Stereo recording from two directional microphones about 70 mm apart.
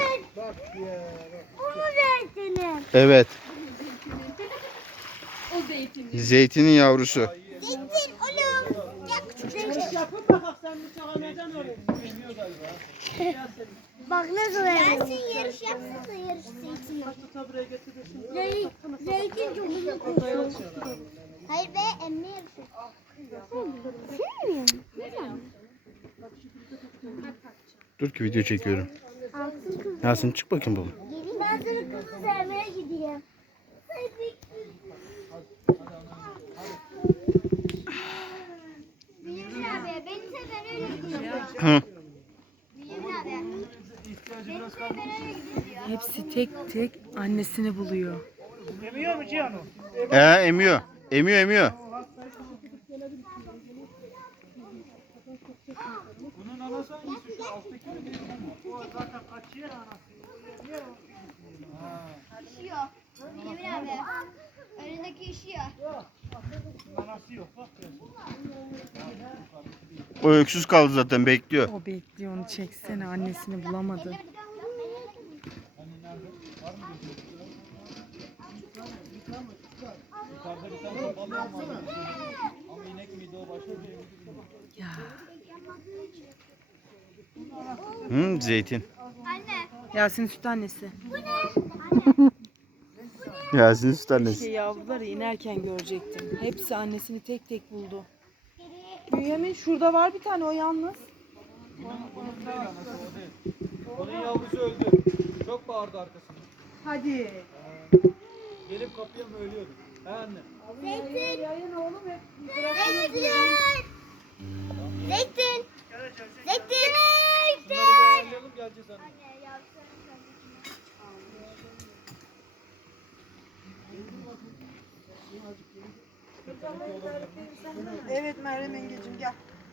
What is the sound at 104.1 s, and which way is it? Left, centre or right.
Speech, centre.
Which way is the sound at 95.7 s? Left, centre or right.
Centre.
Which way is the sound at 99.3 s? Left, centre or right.
Right.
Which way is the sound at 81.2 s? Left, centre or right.
Centre.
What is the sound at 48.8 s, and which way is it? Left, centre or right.
Speech, right.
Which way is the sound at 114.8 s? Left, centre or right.
Right.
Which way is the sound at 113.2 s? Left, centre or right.
Left.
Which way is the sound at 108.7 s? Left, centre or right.
Right.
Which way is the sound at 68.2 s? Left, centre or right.
Centre.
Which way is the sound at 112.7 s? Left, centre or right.
Left.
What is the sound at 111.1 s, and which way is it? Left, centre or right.
A child's voice, left.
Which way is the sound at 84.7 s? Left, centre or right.
Centre.